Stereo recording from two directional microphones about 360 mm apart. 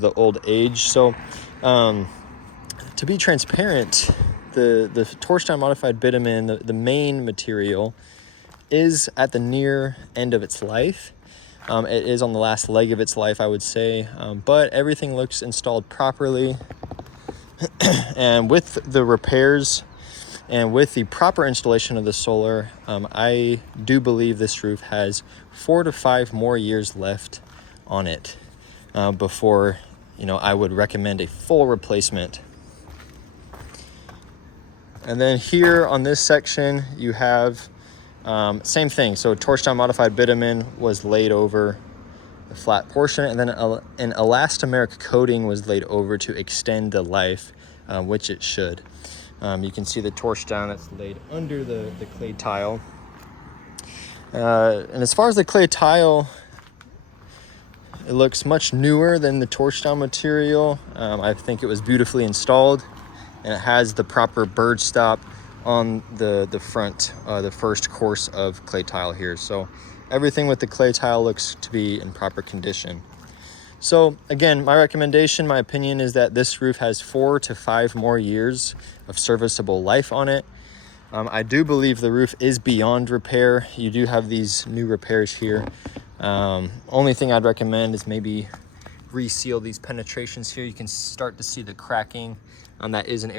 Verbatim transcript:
the old age. So um, to be transparent, the, the Torstein modified bitumen, the, the main material, is at the near end of its life. Um, it is on the last leg of its life, I would say, um, but everything looks installed properly. And with the repairs and with the proper installation of the solar, um, I do believe this roof has four to five more years left on it uh, before, you know, I would recommend a full replacement. And then here on this section, you have um, same thing. So Torstein modified bitumen was laid over the flat portion, and then a, an elastomeric coating was laid over to extend the life, uh, which it should. Um, you can see the Torstein that's laid under the, the clay tile. Uh, and as far as the clay tile, it looks much newer than the Torstein material. Um, I think it was beautifully installed, and it has the proper bird stop on the, the front, uh, the first course of clay tile here. So everything with the clay tile looks to be in proper condition. So again, my recommendation, my opinion is that this roof has four to five more years of serviceable life on it. Um, I do believe the roof is beyond repair. You do have these new repairs here. Um, only thing I'd recommend is maybe reseal these penetrations here. You can start to see the cracking. Um, that is an area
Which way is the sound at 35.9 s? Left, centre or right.
Centre.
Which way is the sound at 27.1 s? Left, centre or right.
Centre.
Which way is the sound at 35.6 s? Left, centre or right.
Left.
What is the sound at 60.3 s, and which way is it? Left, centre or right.
Speech, left.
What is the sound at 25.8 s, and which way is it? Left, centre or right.
Speech, centre.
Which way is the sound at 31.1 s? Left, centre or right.
Left.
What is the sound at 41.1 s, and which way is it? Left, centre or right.
Speech, left.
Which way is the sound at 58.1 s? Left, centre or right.
Centre.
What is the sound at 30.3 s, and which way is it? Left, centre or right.
Speech, centre.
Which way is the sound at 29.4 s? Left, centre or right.
Left.